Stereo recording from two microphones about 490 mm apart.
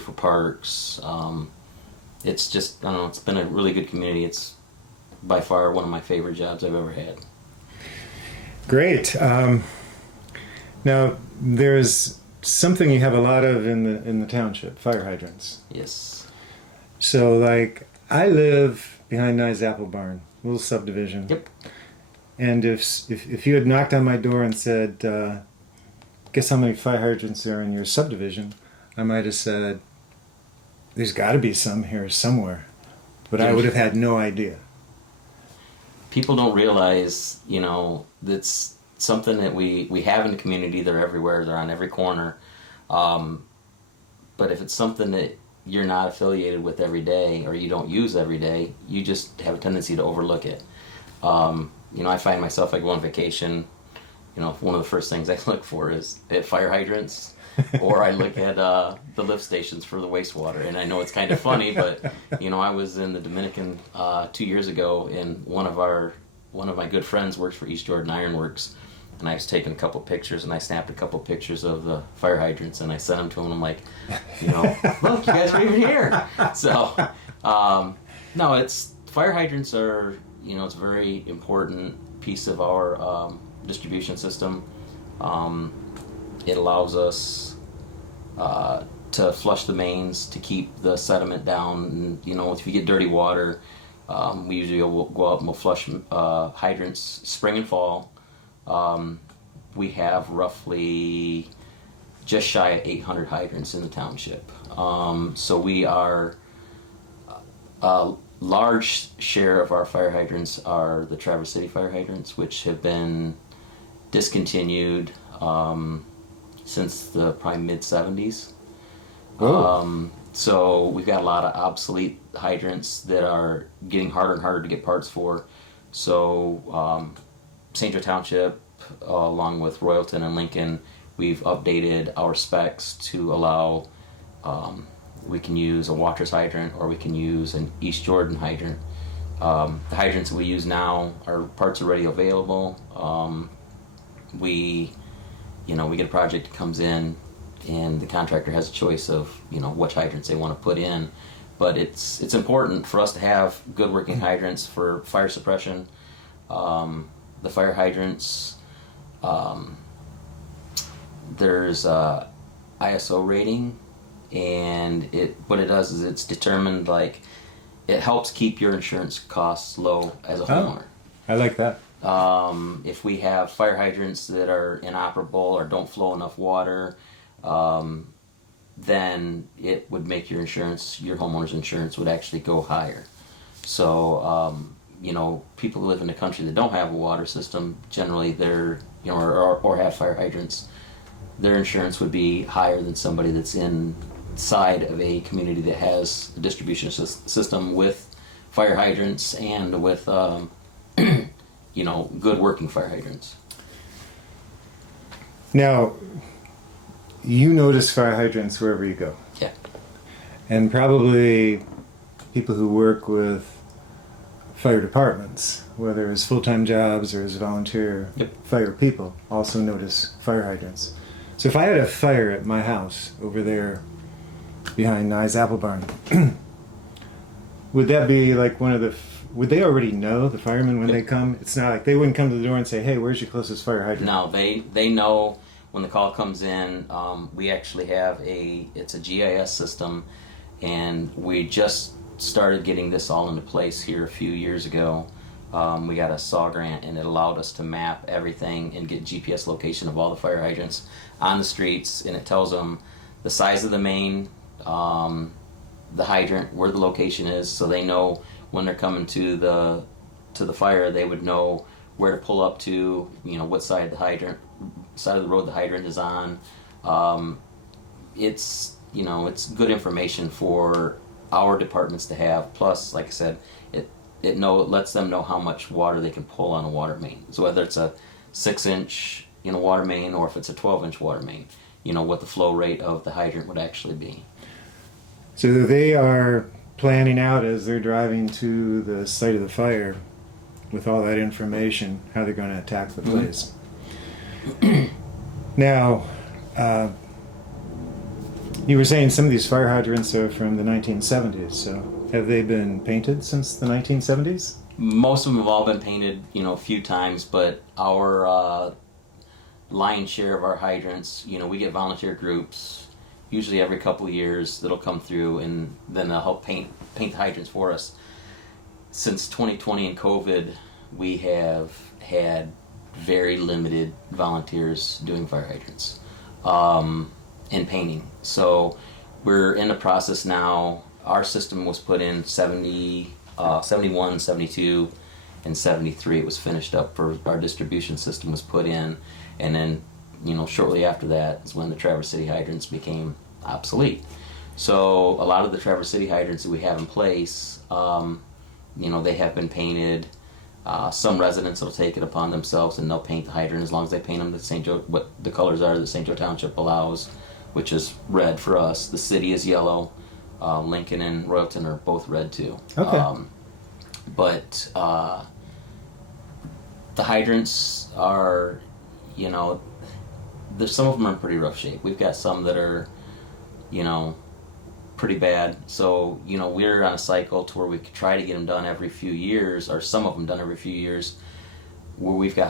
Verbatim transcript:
for parks. Um, it's just, I don't know, it's been a really good community. It's by far one of my favorite jobs I've ever had. Great. Um, now, there's something you have a lot of in the in the township, fire hydrants. Yes. So, like, I live behind Nye's Apple Barn, little subdivision. Yep. And if if, if you had knocked on my door and said, uh, guess how many fire hydrants there are in your subdivision, I might have said, there's got to be some here somewhere. But I would have had no idea. People don't realize, you know, that's something that we, we have in the community. They're everywhere. They're on every corner. Um, but if it's something that you're not affiliated with every day or you don't use every day, you just have a tendency to overlook it. Um, you know, I find myself, I go on vacation, you know, one of the first things I look for is at fire hydrants, or I look at uh, the lift stations for the wastewater. And I know it's kind of funny, but, you know, I was in the Dominican uh, two years ago, and one of our one of my good friends works for East Jordan Ironworks, and I was taking a couple pictures, and I snapped a couple pictures of the fire hydrants, and I sent them to him, and I'm like, you know, look, you guys are even here. So, um, no, it's, fire hydrants are, you know, it's a very important piece of our um, distribution system. Um, it allows us uh, to flush the mains, to keep the sediment down, and, you know, if you get dirty water, um, we usually will go out and we'll flush uh, hydrants spring and fall. Um, we have roughly just shy of eight hundred hydrants in the township. Um, so we are, a large share of our fire hydrants are the Traverse City fire hydrants, which have been discontinued um, since the probably mid seventies. Oh. Um, so we've got a lot of obsolete hydrants that are getting harder and harder to get parts for. So um, Saint Joe Township, uh, along with Royalton and Lincoln, we've updated our specs to allow, um, we can use a Watrous hydrant or we can use an East Jordan hydrant. Um, the hydrants that we use now are parts already available. Um, we, you know, we get a project that comes in and the contractor has a choice of, you know, which hydrants they want to put in. But it's it's important for us to have good working hydrants for fire suppression. Um, the fire hydrants, um, there's a I S O rating, and it what it does is it's determined, like, it helps keep your insurance costs low as a homeowner. Oh, I like that. Um, if we have fire hydrants that are inoperable or don't flow enough water, um, then it would make your insurance, your homeowner's insurance would actually go higher. So, um, you know, people who live in the country that don't have a water system, generally they're, you know, or, or have fire hydrants, their insurance would be higher than somebody that's inside of a community that has a distribution system with fire hydrants and with, um, you know, good working fire hydrants. Now, you notice fire hydrants wherever you go. Yeah. And probably people who work with fire departments, whether it's full-time jobs or as volunteer yep. fire people, also notice fire hydrants. So if I had a fire at my house over there behind Nye's Apple Barn, would that be like one of the, f would they already know, the firemen, when yep. they come? It's not like they wouldn't come to the door and say, hey, where's your closest fire hydrant? No, they, they know when the call comes in. Um, we actually have a, it's a G I S system, and we just started getting this all into place here a few years ago. Um, we got a S A W grant, and it allowed us to map everything and get G P S location of all the fire hydrants on the streets, and it tells them the size of the main, um, the hydrant, where the location is, so they know when they're coming to the to the fire, they would know where to pull up to, you know, what side of the hydrant, side of the road the hydrant is on. Um, it's, you know, it's good information for our departments to have. Plus, like I said, it it know it lets them know how much water they can pull on a water main. So whether it's a six inch you know water main or if it's a twelve inch water main, you know what the flow rate of the hydrant would actually be. So they are planning out as they're driving to the site of the fire with all that information how they're going to attack the place. Mm-hmm. Now, uh, you were saying some of these fire hydrants are from the nineteen seventies, so have they been painted since the nineteen seventies? Most of them have all been painted, you know, a few times, but our uh, lion's share of our hydrants, you know, we get volunteer groups, usually every couple of years, that'll come through and then they'll help paint, paint the hydrants for us. Since twenty twenty and COVID, we have had very limited volunteers doing fire hydrants um, and painting. So we're in the process now. Our system was put in seventy, uh, seventy-one, seventy-two, and seventy-three. It was finished up. For our distribution system was put in, and then, you know, shortly after that is when the Traverse City hydrants became obsolete. So a lot of the Traverse City hydrants that we have in place, um, you know, they have been painted. Uh, some residents will take it upon themselves and they'll paint the hydrant as long as they paint them the Saint Joe, what the colors are that Saint Joe Township allows, which is red for us. The city is yellow. Uh, Lincoln and Royalton are both red too. Okay. Um, but uh, the hydrants are, you know, there's some of them are in pretty rough shape. We've got some that are, you know, pretty bad. So, you know, we're on a cycle to where we could try to get them done every few years, or some of them done every few years, where we've got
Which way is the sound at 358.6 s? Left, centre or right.
Left.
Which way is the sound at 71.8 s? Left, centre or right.
Left.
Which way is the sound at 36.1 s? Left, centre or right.
Left.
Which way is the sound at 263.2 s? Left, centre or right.
Left.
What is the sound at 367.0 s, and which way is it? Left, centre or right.
Speech, left.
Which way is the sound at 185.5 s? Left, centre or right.
Left.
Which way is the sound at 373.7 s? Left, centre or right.
Left.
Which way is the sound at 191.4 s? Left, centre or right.
Left.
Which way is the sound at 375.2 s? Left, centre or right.
Left.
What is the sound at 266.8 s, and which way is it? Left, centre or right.
Speech, left.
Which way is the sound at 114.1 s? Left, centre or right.
Left.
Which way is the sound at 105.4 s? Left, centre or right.
Left.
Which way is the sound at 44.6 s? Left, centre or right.
Left.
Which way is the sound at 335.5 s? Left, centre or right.
Left.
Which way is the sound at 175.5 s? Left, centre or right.
Left.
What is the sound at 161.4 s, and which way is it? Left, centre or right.
Speech, left.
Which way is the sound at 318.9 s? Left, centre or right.
Left.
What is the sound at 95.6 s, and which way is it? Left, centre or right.
Speech, left.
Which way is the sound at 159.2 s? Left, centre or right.
Left.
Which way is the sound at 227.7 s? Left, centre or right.
Centre.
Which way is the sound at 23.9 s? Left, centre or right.
Centre.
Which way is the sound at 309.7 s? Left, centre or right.
Left.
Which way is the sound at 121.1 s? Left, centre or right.
Left.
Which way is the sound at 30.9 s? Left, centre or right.
Centre.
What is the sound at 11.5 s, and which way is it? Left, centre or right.
A man's voice, right.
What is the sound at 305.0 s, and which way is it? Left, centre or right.
Speech, left.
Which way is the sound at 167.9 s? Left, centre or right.
Left.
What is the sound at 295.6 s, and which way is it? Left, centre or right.
Speech, centre.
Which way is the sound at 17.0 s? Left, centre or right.
Centre.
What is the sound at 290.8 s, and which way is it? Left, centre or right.
Speech, centre.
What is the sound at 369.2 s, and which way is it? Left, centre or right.
Speech, left.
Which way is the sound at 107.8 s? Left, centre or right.
Left.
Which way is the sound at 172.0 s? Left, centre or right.
Left.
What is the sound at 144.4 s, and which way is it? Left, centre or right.
Speech, left.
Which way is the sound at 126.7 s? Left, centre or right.
Left.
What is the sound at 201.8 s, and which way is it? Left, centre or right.
Speech, left.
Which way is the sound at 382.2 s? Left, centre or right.
Left.